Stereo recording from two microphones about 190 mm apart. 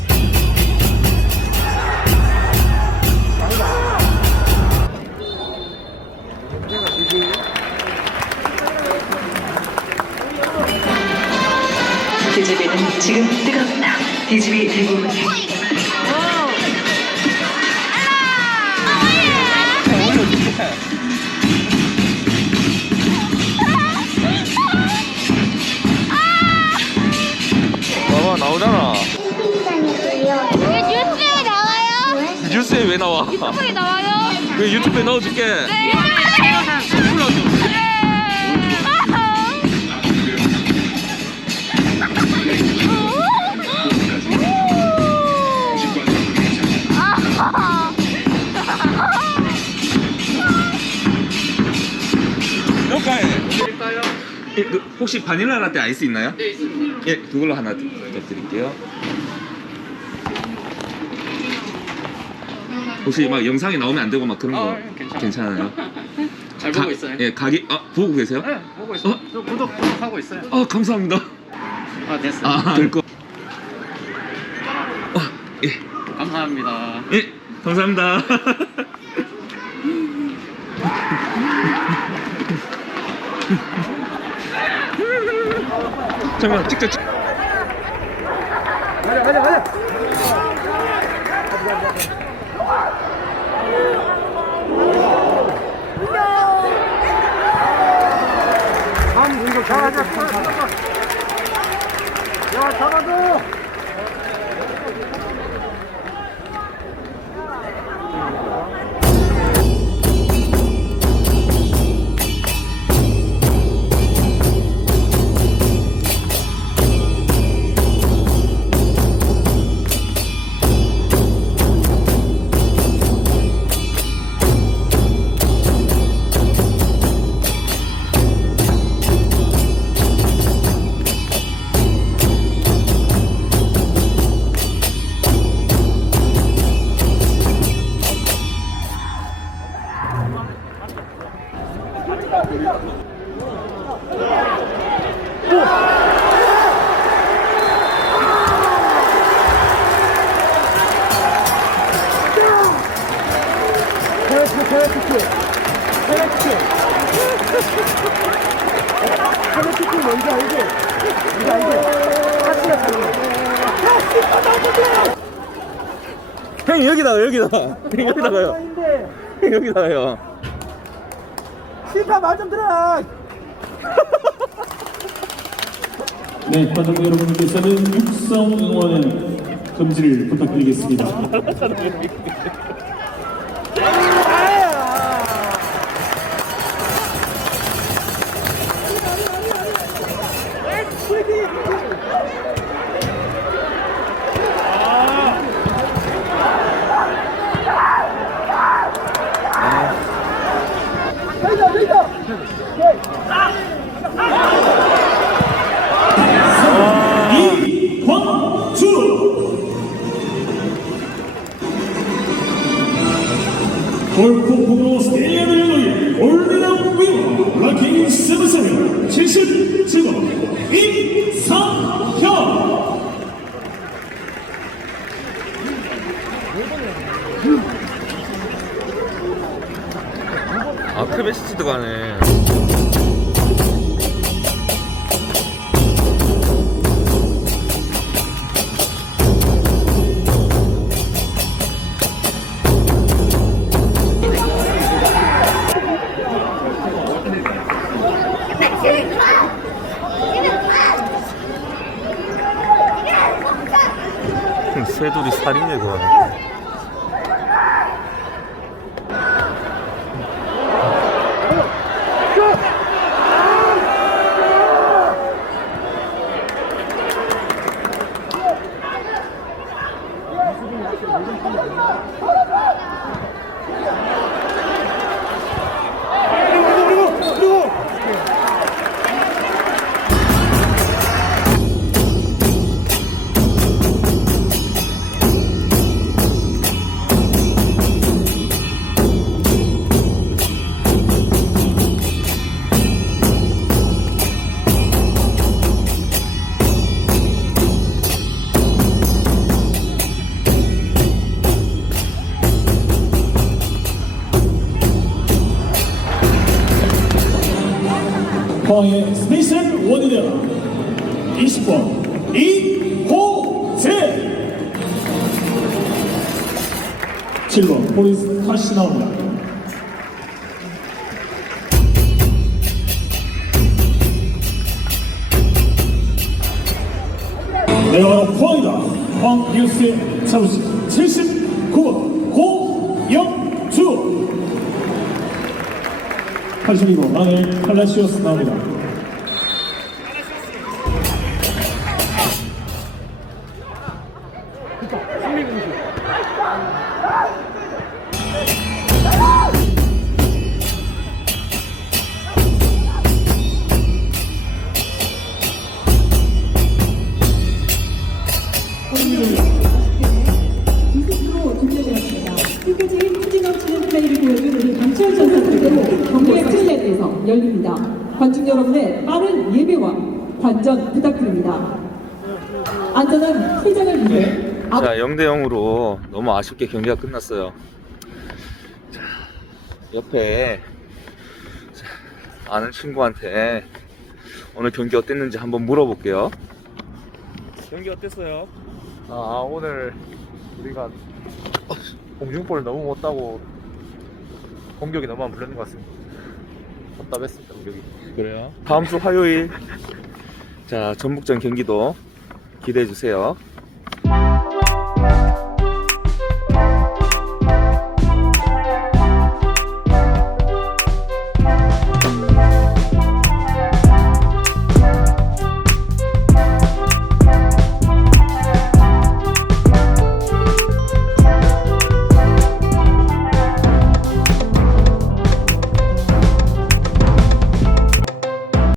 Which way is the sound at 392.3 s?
20° right (ahead or behind).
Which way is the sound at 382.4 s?
5° left (ahead or behind).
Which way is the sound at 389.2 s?
Centre (ahead or behind).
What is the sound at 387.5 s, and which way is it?
Speech, 45° left (ahead or behind).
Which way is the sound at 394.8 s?
15° right (ahead or behind).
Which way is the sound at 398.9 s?
10° left (ahead or behind).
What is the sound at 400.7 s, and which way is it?
Speech, 5° left (ahead or behind).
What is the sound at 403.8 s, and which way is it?
Music, centre (ahead or behind).